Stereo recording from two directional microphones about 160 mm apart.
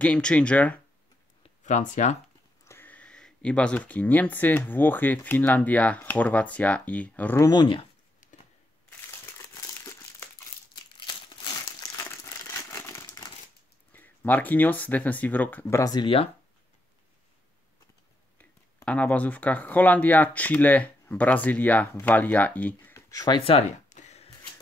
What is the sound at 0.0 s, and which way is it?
Speech, 5° left (ahead or behind).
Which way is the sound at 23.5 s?
40° left (ahead or behind).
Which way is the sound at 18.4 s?
10° left (ahead or behind).